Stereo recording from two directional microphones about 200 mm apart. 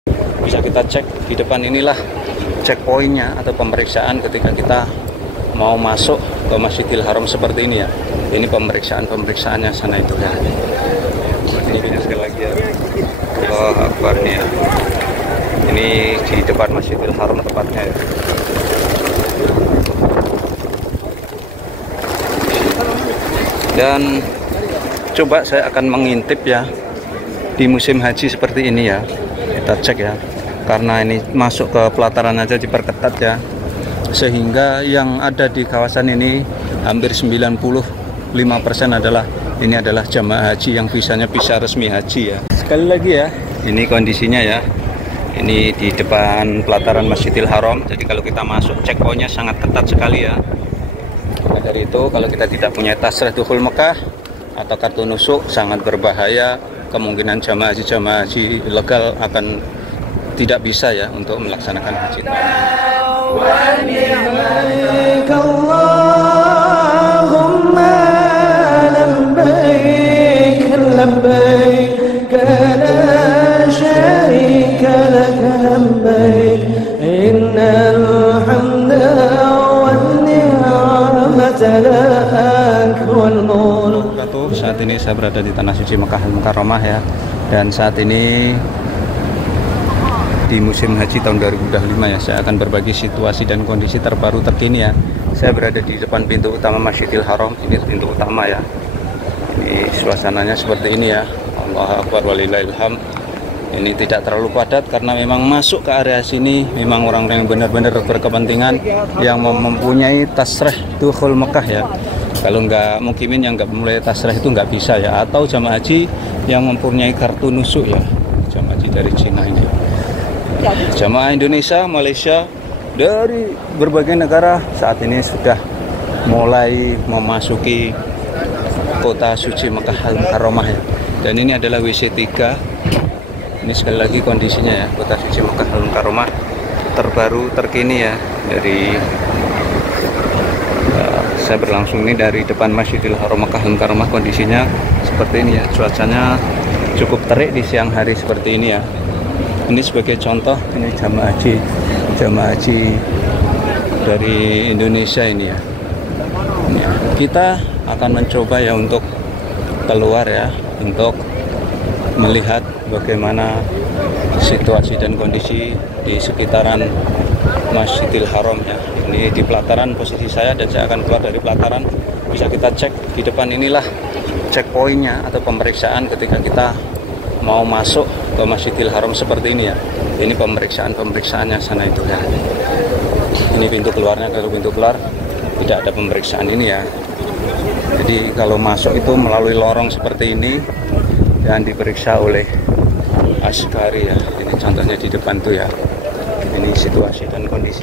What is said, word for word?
Bisa kita cek di depan inilah checkpointnya atau pemeriksaan ketika kita mau masuk ke Masjidil Haram seperti ini ya. Ini pemeriksaan-pemeriksaannya sana itu ya. Ini sekali lagi ya. Allahu Akbar nih ya. Ini di depan Masjidil Haram tepatnya ya. Dan coba saya akan mengintip ya di musim haji seperti ini ya. Kita cek ya, karena ini masuk ke pelataran aja diperketat ya, sehingga yang ada di kawasan ini hampir sembilan puluh lima persen adalah ini adalah jamaah haji yang visanya visa resmi haji ya. Sekali lagi ya, ini kondisinya ya, ini di depan pelataran Masjidil Haram. Jadi kalau kita masuk checkpointnya sangat ketat sekali ya. Nah, dari itu kalau kita tidak punya tasrih dukhul Mekah atau kartu nusuk sangat berbahaya. Kemungkinan jamaah haji jamaah haji ilegal akan tidak bisa ya untuk melaksanakan haji tahun ini. Saat ini saya berada di Tanah Suci Mekah Al-Mukarramah ya, dan saat ini di musim haji tahun dua ribu dua puluh lima ya, saya akan berbagi situasi dan kondisi terbaru terkini ya. Saya berada di depan pintu utama Masjidil Haram, ini pintu utama ya. Ini suasananya seperti ini ya. Allahu Akbar walillahilham. Ini tidak terlalu padat karena memang masuk ke area sini memang orang-orang yang benar-benar berkepentingan yang mempunyai tasrih dukhul Mekah ya. Kalau nggak mukimin yang nggak mulai tasrih itu nggak bisa ya, atau jamaah haji yang mempunyai kartu nusuk ya, jamaah haji dari Cina ini, jamaah Indonesia, Malaysia, dari berbagai negara saat ini sudah mulai memasuki kota suci Mekah Al-Mukarramah ya. Dan ini adalah W C tiga. Ini sekali lagi kondisinya ya, kota suci Mekah Al-Mukarramah terbaru terkini ya. Dari uh, saya berlangsung ini dari depan Masjidil Haram Mekah Al-Mukarramah, kondisinya seperti ini ya. Cuacanya cukup terik di siang hari seperti ini ya. Ini sebagai contoh, ini jamaah haji jamaah haji dari Indonesia ini ya. Ini ya. Kita akan mencoba ya untuk keluar ya, untuk melihat bagaimana situasi dan kondisi di sekitaran Masjidil Haram ya. Ini di pelataran posisi saya, dan saya akan keluar dari pelataran. Bisa kita cek di depan inilah checkpointnya atau pemeriksaan ketika kita mau masuk ke Masjidil Haram seperti ini ya. Ini pemeriksaan-pemeriksaannya sana itu ya. Ini pintu keluarnya, kalau pintu keluar tidak ada pemeriksaan ini ya. Jadi kalau masuk itu melalui lorong seperti ini dan diperiksa oleh askari ya. Ini contohnya di depan tuh ya. Ini situasi dan kondisi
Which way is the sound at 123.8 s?
15° left (ahead or behind).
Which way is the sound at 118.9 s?
30° left (ahead or behind).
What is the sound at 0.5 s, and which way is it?
Speech, 30° left (ahead or behind).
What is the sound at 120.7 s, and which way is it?
Speech, 30° left (ahead or behind).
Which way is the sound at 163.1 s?
10° left (ahead or behind).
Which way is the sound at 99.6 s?
15° left (ahead or behind).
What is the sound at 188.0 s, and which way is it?
Speech, 20° left (ahead or behind).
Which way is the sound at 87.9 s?
20° left (ahead or behind).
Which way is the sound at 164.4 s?
25° left (ahead or behind).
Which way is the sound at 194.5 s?
25° left (ahead or behind).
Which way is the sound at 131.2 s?
30° left (ahead or behind).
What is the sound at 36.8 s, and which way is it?
A man's voice, 25° left (ahead or behind).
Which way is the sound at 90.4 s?
15° left (ahead or behind).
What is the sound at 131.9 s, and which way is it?
Speech, 30° left (ahead or behind).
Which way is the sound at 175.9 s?
25° left (ahead or behind).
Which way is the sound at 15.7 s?
5° right (ahead or behind).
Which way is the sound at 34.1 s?
25° left (ahead or behind).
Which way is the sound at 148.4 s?
30° left (ahead or behind).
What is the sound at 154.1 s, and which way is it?
Speech, 35° left (ahead or behind).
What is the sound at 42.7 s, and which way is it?
Speech, 20° left (ahead or behind).